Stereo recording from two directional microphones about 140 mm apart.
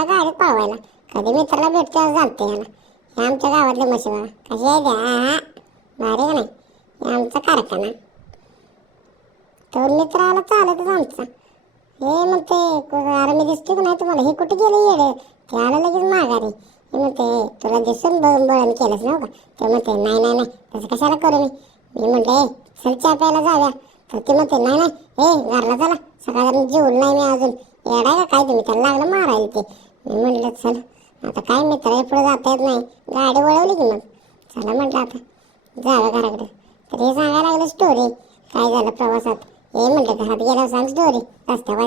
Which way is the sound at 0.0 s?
40° right (ahead or behind).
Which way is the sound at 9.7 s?
40° right (ahead or behind).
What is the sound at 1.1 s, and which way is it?
A woman's voice, 40° right (ahead or behind).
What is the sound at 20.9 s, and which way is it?
A woman's voice, 45° right (ahead or behind).